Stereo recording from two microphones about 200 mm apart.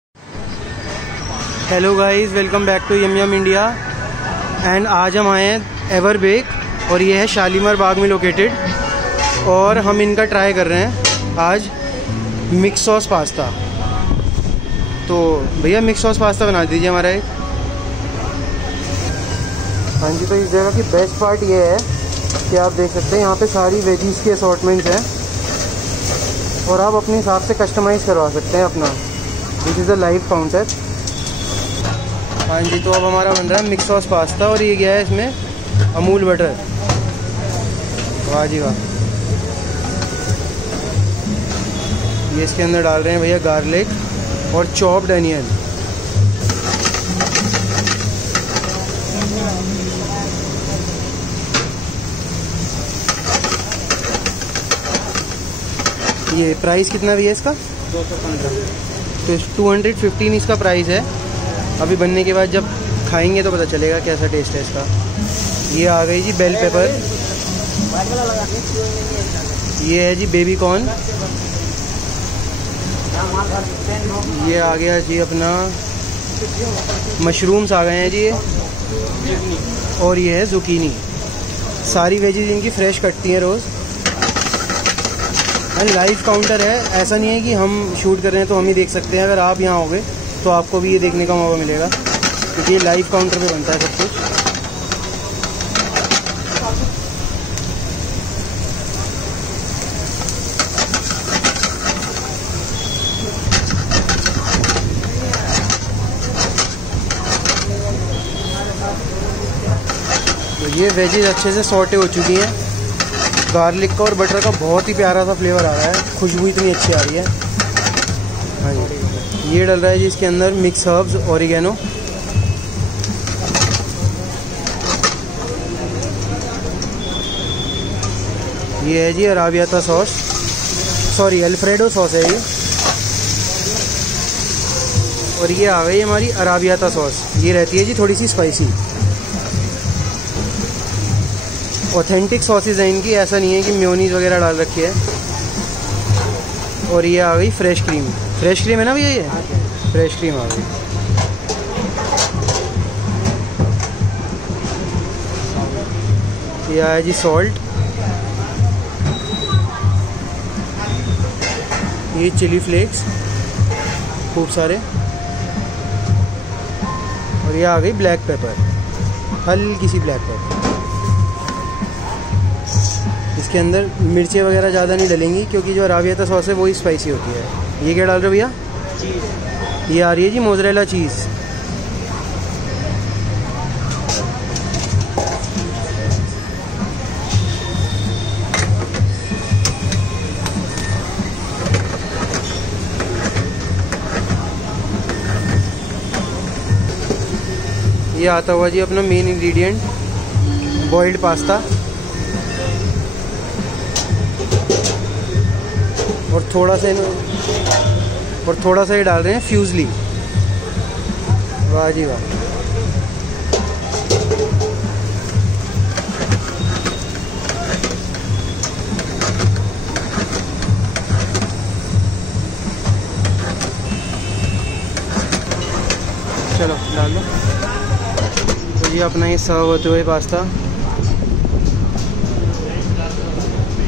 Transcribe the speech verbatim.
Hello guys, welcome back to Yama Yama India. And आज हम आए हैं एवर बेक और ये है शालीमार बाग में लोकेटेड। और हम इनका ट्राई कर रहे हैं आज मिक्स सॉस पास्ता। तो भैया मिक्स सॉस पास्ता बना दीजिए हमारा एक। हाँ जी, तो इस जगह की बेस्ट पार्ट ये है कि आप देख सकते हैं यहाँ पे सारी वेजीज़ की असॉर्टमेंट्स हैं और आप अपने हिसाब से कस्टमाइज़ करवा सकते हैं अपना। This is a live counter. हाँ जी, तो अब हमारा बन रहा है मिक्स सॉस पास्ता और ये गया है इसमें अमूल बटर। वाह जी वाह। ये इसके अंदर डाल रहे हैं भैया गार्लिक और चॉप्ड अनियन। ये प्राइस कितना भी है इसका? दो सौ पंद्रह। तो टू हंड्रेड फिफ्टीन इसका प्राइस है। अभी बनने के बाद जब खाएंगे तो पता चलेगा कैसा टेस्ट है इसका। ये आ गई जी बेल पेपर। ये है जी बेबी कॉर्न। ये आ गया जी अपना मशरूम्स आ गए हैं जी ये। और ये है जुकीनी। सारी वेजीज इनकी फ्रेश कटती हैं रोज़। एंड लाइव काउंटर है, ऐसा नहीं है कि हम शूट कर रहे हैं तो हम ही देख सकते हैं। अगर आप यहाँ आओगे तो आपको भी ये देखने का मौका मिलेगा क्योंकि ये लाइव काउंटर पे बनता है सब कुछ। तो ये वेजेस अच्छे से सॉटे हो चुकी हैं। गार्लिक का और बटर का बहुत ही प्यारा सा फ्लेवर आ रहा है, खुशबू इतनी अच्छी आ रही है। हाँ जी, ये डल रहा है जी इसके अंदर मिक्स हर्ब्स ओरिगेनो। ये है जी arrabbiata sauce, sorry alfredo sauce है ये। और ये आ गई हमारी अराबियाता सॉस। ये रहती है जी थोड़ी सी स्पाइसी। ऑथेंटिक सॉसेज हैं इनकी, ऐसा नहीं है कि मेयोनीज वगैरह डाल रखी है। और ये आ गई फ्रेश क्रीम। फ्रेश क्रीम है ना भैया? ये फ्रेश क्रीम आ गई। ये आया जी सॉल्ट। ये चिली फ्लेक्स खूब सारे। और ये आ गई ब्लैक पेपर, हल्की सी ब्लैक पेपर। इसके अंदर मिर्चें वगैरह ज़्यादा नहीं डलेंगी क्योंकि जो अराबियाता सॉस है वही स्पाइसी होती है। ये क्या डाल रहे हो भैया? चीज़। ये आ रही है जी मोज़रेला चीज़। ये आता हुआ जी अपना मेन इंग्रेडिएंट बॉइल्ड पास्ता। और थोड़ा सा और थोड़ा सा ये डाल रहे हैं फ्यूजली। वाह जी वाह। चलो डाल लो। तो ये अपना ये सर्व होते हुए पास्ता।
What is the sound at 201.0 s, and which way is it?
Speech, 15° right (ahead or behind).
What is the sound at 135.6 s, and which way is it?
Speech, 10° right (ahead or behind).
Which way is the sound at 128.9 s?
10° right (ahead or behind).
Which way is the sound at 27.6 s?
5° right (ahead or behind).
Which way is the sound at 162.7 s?
35° right (ahead or behind).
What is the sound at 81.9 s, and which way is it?
Speech, 15° right (ahead or behind).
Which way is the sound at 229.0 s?
15° right (ahead or behind).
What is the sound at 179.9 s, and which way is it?
Speech, 15° right (ahead or behind).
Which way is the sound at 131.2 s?
20° right (ahead or behind).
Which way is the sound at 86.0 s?
20° right (ahead or behind).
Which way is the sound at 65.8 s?
15° right (ahead or behind).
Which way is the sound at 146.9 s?
10° right (ahead or behind).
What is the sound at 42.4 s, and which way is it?
Speech, 15° right (ahead or behind).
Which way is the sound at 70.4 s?
15° right (ahead or behind).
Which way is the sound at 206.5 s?
25° right (ahead or behind).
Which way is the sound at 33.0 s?
20° right (ahead or behind).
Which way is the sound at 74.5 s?
20° right (ahead or behind).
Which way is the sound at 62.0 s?
10° right (ahead or behind).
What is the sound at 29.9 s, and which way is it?
Speech, 5° right (ahead or behind).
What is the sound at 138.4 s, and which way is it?
Speech, 25° right (ahead or behind).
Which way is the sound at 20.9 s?
15° right (ahead or behind).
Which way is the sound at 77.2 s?
10° right (ahead or behind).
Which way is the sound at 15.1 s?
Centre (ahead or behind).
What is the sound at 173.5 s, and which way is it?
Speech, 25° right (ahead or behind).